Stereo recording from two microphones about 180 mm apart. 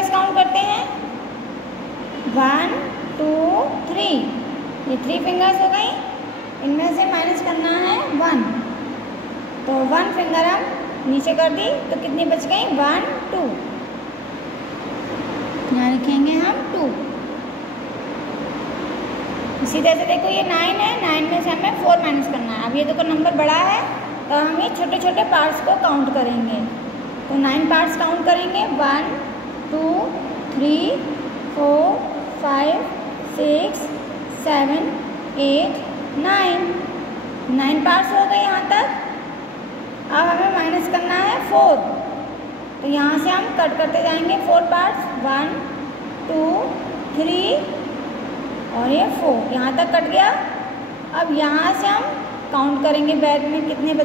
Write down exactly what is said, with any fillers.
Count करते हैं, one two three, ये थ्री फिंगर्स हो गई, इनमें से माइनस करना है वन, तो वन फिंगर हम नीचे कर दी तो कितनी बच गई, वन टू, यहाँ लिखेंगे हम टू। इसी तरह से देखो ये नाइन है, नाइन में से हमें फोर माइनस करना है। अब ये देखो नंबर बड़ा है तो हम ये छोटे छोटे पार्ट्स को काउंट करेंगे, तो नाइन पार्ट्स काउंट करेंगे, one two three four five six seven eight nine, nine parts हो गए यहाँ तक। अब हमें माइनस करना है फोर, तो यहाँ से हम कट करते जाएंगे four parts, one two three और ये फोर, यहाँ तक कट गया। अब यहाँ से हम काउंट करेंगे बैक में कितने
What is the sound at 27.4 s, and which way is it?
A child's voice, 10° left (ahead or behind).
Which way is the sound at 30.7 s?
5° left (ahead or behind).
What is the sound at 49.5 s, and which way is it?
A woman's voice, 10° left (ahead or behind).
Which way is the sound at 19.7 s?
10° left (ahead or behind).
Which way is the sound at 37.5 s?
10° left (ahead or behind).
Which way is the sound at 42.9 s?
10° left (ahead or behind).